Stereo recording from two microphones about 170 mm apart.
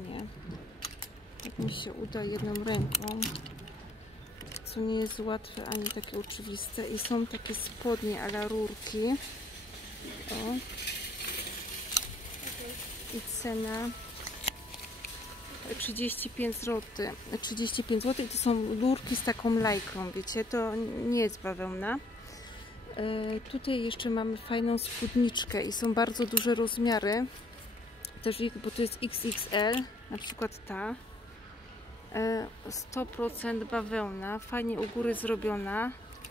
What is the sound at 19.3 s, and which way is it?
Speech, 20° left (ahead or behind).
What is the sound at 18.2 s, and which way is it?
Speech, 40° left (ahead or behind).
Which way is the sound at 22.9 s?
30° left (ahead or behind).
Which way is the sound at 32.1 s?
20° left (ahead or behind).